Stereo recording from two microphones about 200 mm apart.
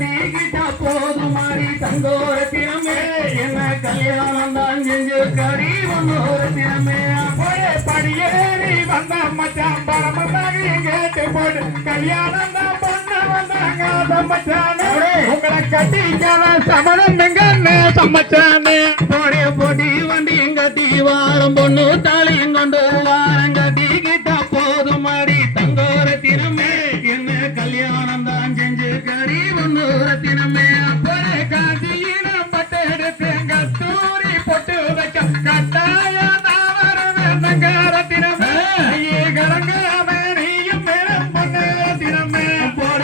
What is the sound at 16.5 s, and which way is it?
A man's voice, 55° right (ahead or behind).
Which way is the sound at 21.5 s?
25° left (ahead or behind).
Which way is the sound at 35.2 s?
55° left (ahead or behind).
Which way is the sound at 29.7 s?
60° left (ahead or behind).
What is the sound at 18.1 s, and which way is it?
Music, 20° right (ahead or behind).